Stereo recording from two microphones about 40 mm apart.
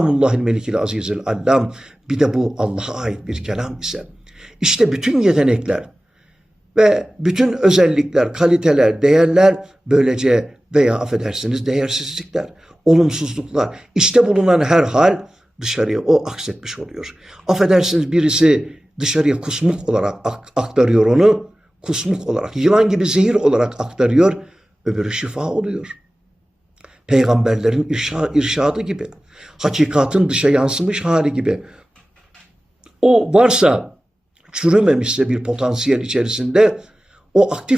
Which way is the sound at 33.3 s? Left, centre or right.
Centre.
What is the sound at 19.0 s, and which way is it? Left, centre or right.
Speech, centre.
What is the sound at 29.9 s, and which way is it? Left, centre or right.
Speech, right.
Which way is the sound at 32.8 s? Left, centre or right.
Centre.